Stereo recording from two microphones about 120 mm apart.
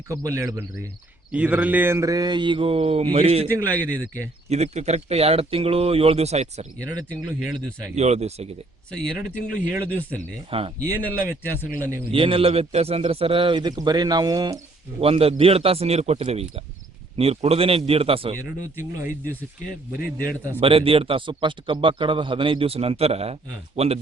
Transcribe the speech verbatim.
ಕಬ್ಬಲ್ಲಿ ಹೇಳ್ಬಲ್ರಿ ಇದರಲ್ಲಿ ಅಂದ್ರೆ ಈಗ ಮರಿ ತಿಂಗಳಾಗಿದೆ ಇದಕ್ಕೆ ಇದಕ್ಕೆ ಕರೆಕ್ಟ್ ಎರಡು ತಿಂಗಳು ಏಳು ದಿವಸ ಆಯ್ತು ಸರ್. ಎರಡು ತಿಂಗಳು ಏಳು ದಿವಸ ಆಗಿದೆ ಏಳು ದಿವಸ ಆಗಿದೆ ಸರ್. ಎರಡು ತಿಂಗಳು ಏಳು ದಿವಸದಲ್ಲಿ ಏನೆಲ್ಲ ವ್ಯತ್ಯಾಸಗಳನ್ನ ನೀವು ಏನೆಲ್ಲ ವ್ಯತ್ಯಾಸ ಅಂದ್ರೆ ಸರ್ ಇದಕ್ಕೆ ಬರೀ ನಾವು ಒಂದ್ ದೇಡ್ ತಾಸು ನೀರು ಕೊಟ್ಟಿದ್ದೇವೆ. ಈಗ ನೀರು ಕುಡದೇನೆ ದೇಡ್ ತಾಸು ಎರಡು ತಿಂಗಳು ಐದು ದಿವಸಕ್ಕೆ ಬರೀ ದೇಡ್ ತಾಸು ಬರೀ ದೇಡ್ ತಾಸು ಫಸ್ಟ್ ಕಬ್ಬ ಕಡದ ಹದಿನೈದು ದಿವಸ ನಂತರ ಒಂದು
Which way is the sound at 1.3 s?
10° right (ahead or behind).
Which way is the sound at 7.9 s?
65° right (ahead or behind).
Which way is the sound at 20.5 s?
50° right (ahead or behind).